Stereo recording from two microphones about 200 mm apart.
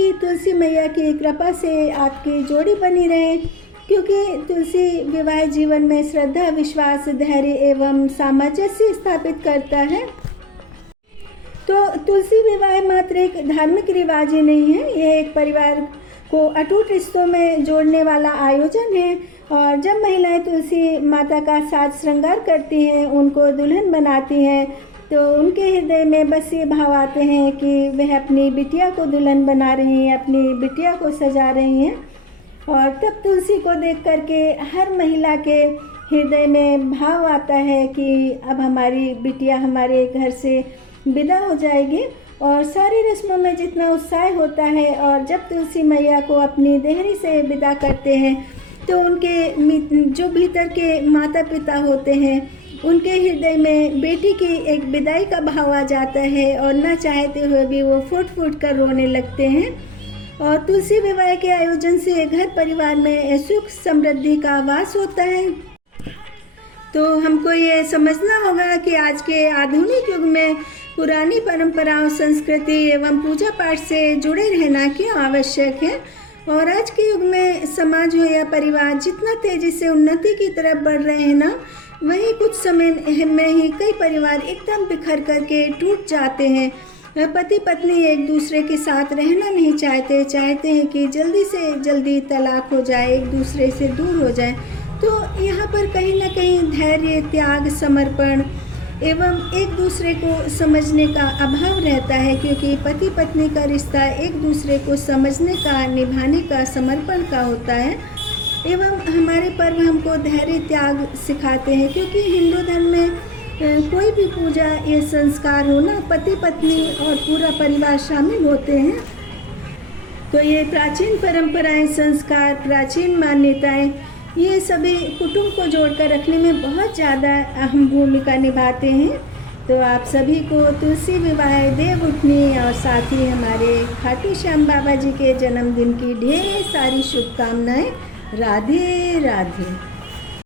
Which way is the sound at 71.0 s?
55° left (ahead or behind).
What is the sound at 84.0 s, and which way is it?
A woman's voice, 50° left (ahead or behind).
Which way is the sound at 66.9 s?
60° left (ahead or behind).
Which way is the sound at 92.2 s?
55° left (ahead or behind).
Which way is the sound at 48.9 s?
45° left (ahead or behind).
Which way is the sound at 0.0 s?
45° left (ahead or behind).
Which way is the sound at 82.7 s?
50° left (ahead or behind).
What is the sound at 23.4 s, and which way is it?
A woman's voice, 45° left (ahead or behind).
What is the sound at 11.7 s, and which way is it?
A woman's voice, 50° left (ahead or behind).